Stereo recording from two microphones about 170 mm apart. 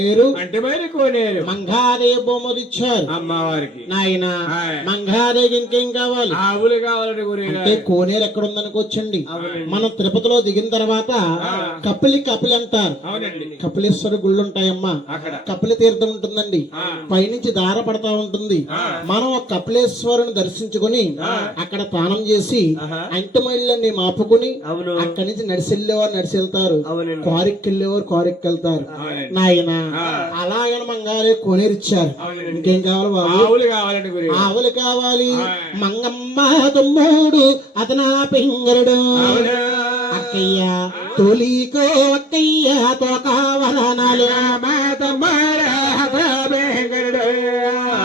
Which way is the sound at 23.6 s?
30° left (ahead or behind).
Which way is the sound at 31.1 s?
30° left (ahead or behind).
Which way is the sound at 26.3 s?
20° left (ahead or behind).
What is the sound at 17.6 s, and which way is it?
A man's voice, 40° left (ahead or behind).